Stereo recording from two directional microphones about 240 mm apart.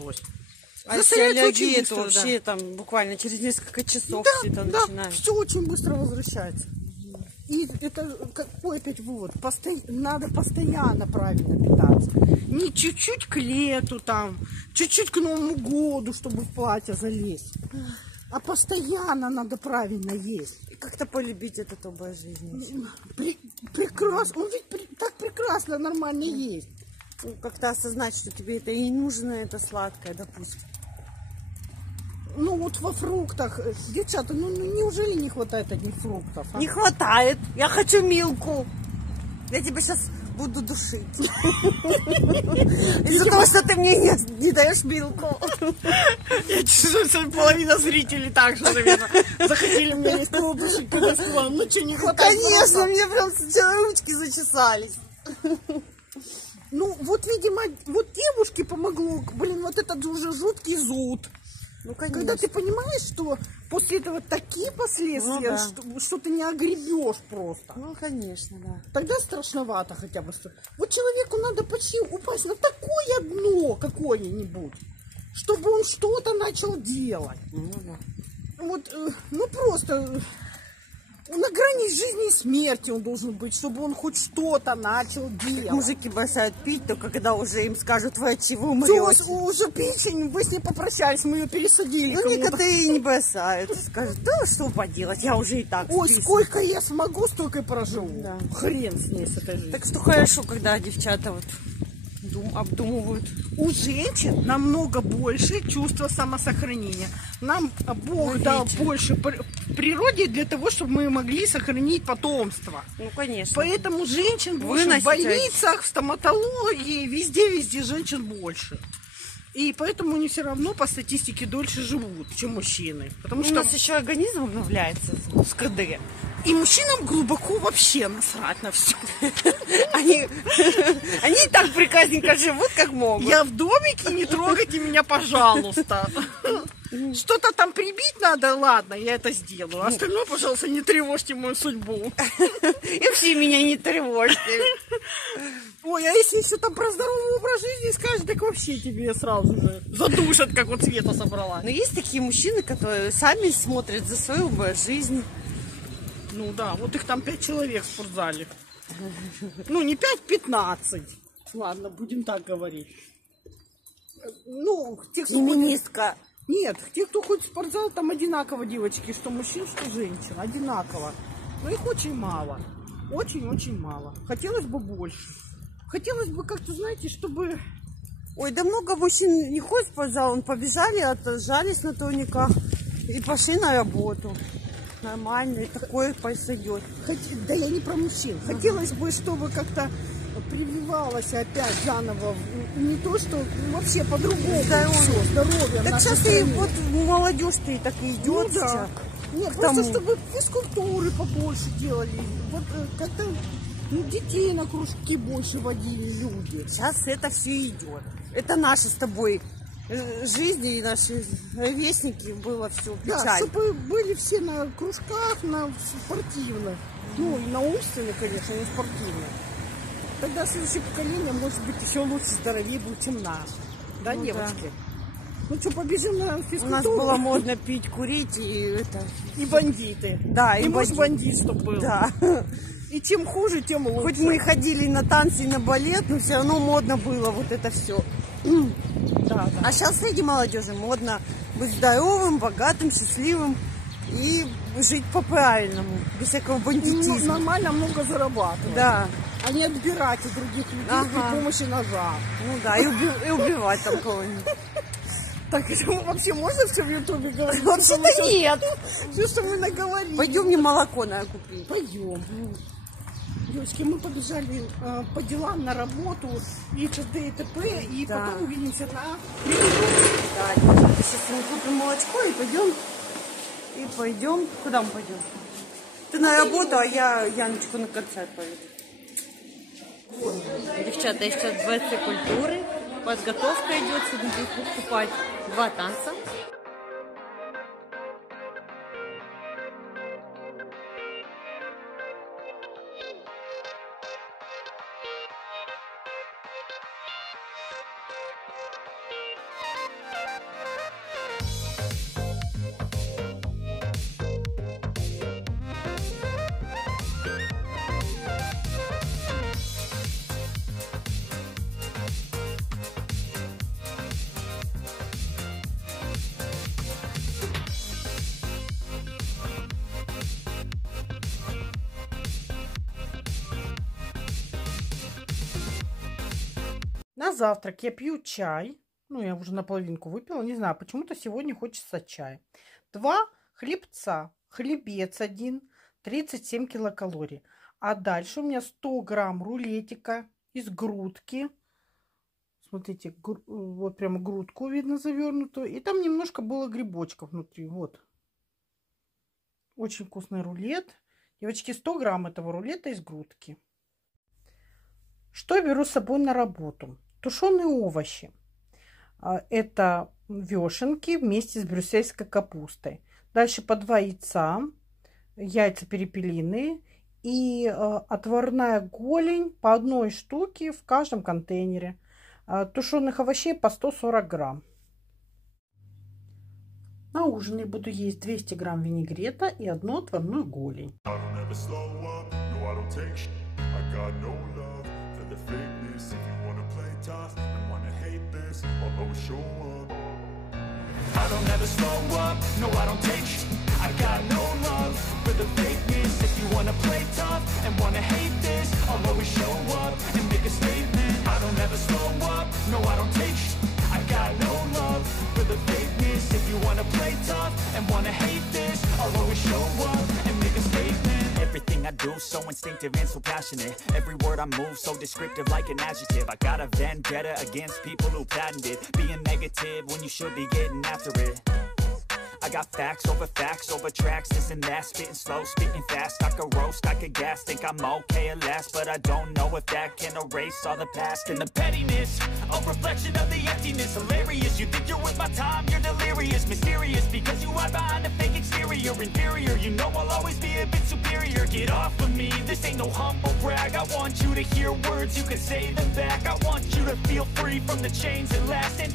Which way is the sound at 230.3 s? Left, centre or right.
Centre.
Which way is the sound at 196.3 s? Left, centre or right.
Centre.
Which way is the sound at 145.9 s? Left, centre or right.
Centre.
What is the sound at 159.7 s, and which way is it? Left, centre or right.
Speech, centre.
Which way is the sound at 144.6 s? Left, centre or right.
Centre.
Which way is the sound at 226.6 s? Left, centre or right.
Centre.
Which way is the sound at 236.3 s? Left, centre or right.
Centre.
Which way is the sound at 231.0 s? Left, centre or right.
Centre.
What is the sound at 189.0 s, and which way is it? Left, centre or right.
Speech, centre.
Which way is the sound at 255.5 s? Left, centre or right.
Centre.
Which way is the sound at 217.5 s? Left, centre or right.
Centre.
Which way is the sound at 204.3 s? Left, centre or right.
Right.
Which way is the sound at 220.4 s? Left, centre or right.
Centre.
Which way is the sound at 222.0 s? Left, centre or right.
Centre.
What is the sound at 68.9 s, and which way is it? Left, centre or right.
Speech, centre.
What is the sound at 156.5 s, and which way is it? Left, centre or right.
Speech, centre.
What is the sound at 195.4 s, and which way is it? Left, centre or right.
Speech, right.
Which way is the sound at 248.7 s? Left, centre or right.
Centre.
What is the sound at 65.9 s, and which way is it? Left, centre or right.
Speech, centre.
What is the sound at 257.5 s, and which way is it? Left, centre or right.
Speech, centre.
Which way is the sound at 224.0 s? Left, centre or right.
Centre.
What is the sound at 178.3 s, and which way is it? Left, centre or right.
Speech, centre.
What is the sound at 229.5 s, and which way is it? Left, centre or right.
Speech, centre.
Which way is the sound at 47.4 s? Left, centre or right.
Centre.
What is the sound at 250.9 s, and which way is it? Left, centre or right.
Speech, centre.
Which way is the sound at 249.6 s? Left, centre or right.
Centre.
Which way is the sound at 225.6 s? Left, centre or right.
Centre.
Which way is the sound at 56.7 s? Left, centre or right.
Centre.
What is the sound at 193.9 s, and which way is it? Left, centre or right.
Speech, centre.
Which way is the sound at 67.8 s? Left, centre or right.
Centre.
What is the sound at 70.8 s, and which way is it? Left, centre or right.
Dog, centre.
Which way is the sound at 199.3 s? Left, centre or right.
Centre.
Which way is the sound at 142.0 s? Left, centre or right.
Centre.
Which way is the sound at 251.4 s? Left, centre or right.
Centre.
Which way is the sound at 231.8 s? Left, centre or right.
Centre.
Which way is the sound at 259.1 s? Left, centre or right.
Centre.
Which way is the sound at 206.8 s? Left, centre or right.
Centre.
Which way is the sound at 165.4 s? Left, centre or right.
Centre.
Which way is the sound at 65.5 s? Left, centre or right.
Centre.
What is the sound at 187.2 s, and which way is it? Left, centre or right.
Speech, centre.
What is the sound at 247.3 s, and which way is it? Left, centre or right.
Speech, centre.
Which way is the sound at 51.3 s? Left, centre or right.
Centre.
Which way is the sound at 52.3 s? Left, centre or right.
Centre.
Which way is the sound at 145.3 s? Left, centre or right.
Centre.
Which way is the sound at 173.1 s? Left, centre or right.
Centre.